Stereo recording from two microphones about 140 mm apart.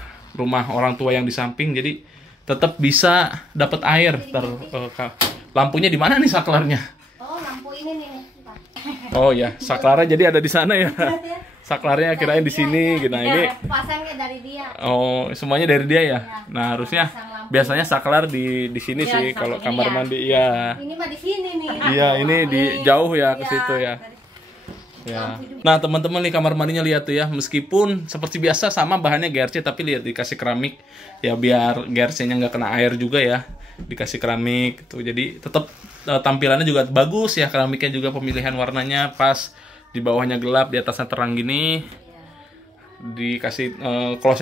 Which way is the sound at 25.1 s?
Centre (ahead or behind).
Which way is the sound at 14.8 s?
Centre (ahead or behind).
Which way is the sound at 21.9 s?
30° right (ahead or behind).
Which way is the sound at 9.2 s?
Centre (ahead or behind).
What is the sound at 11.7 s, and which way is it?
Speech, centre (ahead or behind).